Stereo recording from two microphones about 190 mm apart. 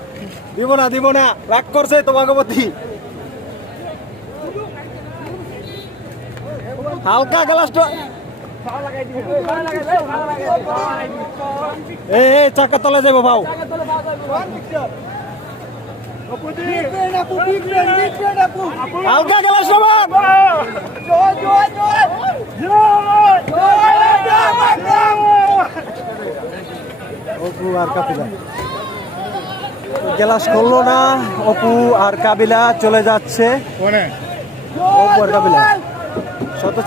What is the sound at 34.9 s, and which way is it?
A man's voice, 10° left (ahead or behind).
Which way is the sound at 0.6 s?
25° left (ahead or behind).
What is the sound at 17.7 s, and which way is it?
Speech, 30° left (ahead or behind).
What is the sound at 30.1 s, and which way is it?
A man's voice, 20° left (ahead or behind).